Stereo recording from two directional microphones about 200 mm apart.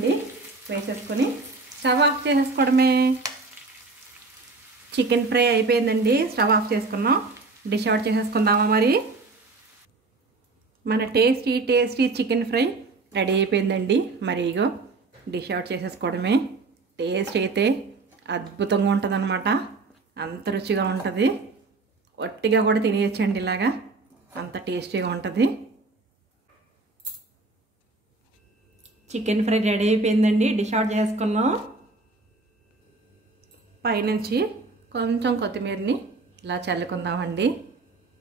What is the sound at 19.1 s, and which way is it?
A woman's voice, 60° right (ahead or behind).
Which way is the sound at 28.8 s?
35° right (ahead or behind).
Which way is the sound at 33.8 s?
50° right (ahead or behind).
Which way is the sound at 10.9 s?
50° right (ahead or behind).